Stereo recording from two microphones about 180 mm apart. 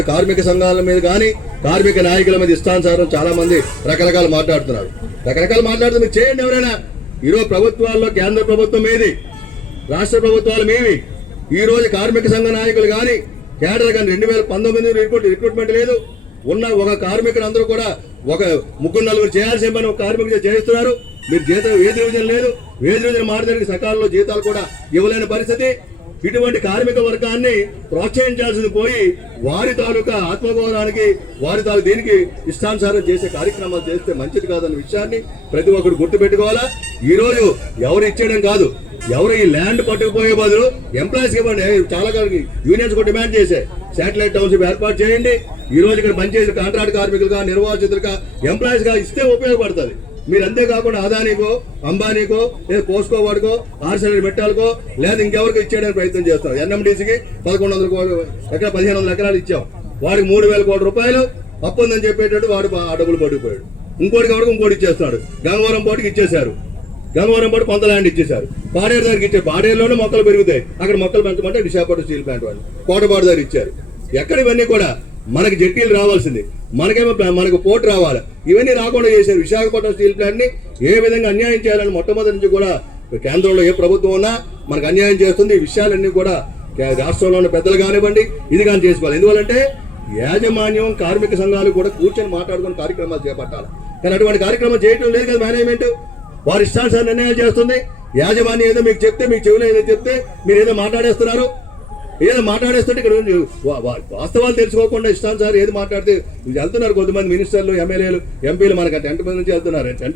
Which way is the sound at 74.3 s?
45° left (ahead or behind).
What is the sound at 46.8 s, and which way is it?
A man's voice, 45° left (ahead or behind).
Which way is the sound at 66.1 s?
35° left (ahead or behind).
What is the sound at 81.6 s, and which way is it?
A man's voice, 5° left (ahead or behind).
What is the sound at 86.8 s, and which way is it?
A man's voice, 45° left (ahead or behind).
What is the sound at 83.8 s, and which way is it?
A man's voice, 5° left (ahead or behind).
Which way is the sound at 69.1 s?
45° left (ahead or behind).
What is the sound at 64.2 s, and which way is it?
A man's voice, 35° left (ahead or behind).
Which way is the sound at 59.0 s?
50° left (ahead or behind).